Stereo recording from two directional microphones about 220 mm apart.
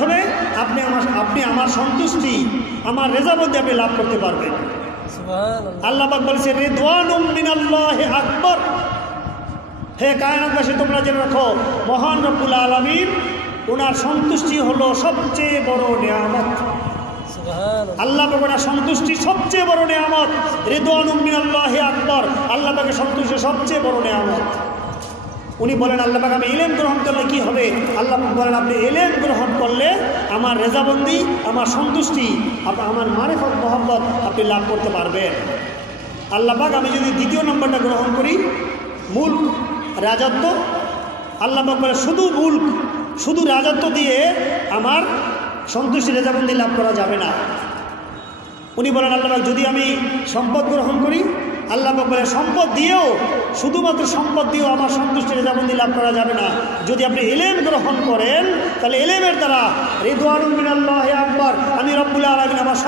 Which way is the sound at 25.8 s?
30° left (ahead or behind).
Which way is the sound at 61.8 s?
25° left (ahead or behind).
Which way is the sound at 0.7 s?
25° left (ahead or behind).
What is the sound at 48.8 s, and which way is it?
A man's voice, 30° left (ahead or behind).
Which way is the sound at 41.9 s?
30° left (ahead or behind).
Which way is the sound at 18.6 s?
25° left (ahead or behind).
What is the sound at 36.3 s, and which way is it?
A man's voice, 30° left (ahead or behind).